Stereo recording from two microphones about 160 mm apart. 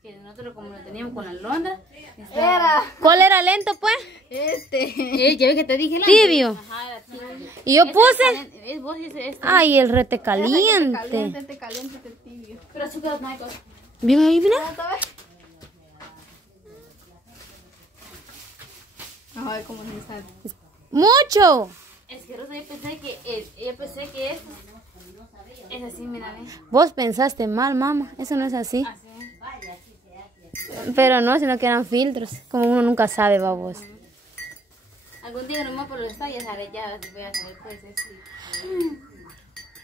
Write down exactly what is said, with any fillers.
Que nosotros como lo teníamos con alondra. Era. ¿Cuál era lento pues? Este. Eh, ya ves que te dije la tibio. Ajá, era tibio. Y yo este puse. Es, vos dices este. Ay, el rete caliente. Este caliente, este caliente, este tibio. Pero azúcar no hay cosa. Bien ahí, mira. A ver cómo se sale. Mucho. Es que Rosa, yo pensé que, eh, yo pensé que esto es así, mira. Vos pensaste mal, mamá. Eso no es así. Así. Pero no, sino que eran filtros. Como uno nunca sabe, babos. Algún día nomás por los tallos, ya voy a saber pues.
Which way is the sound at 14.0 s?
Centre (ahead or behind).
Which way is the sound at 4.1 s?
90° left.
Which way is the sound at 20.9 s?
25° right (ahead or behind).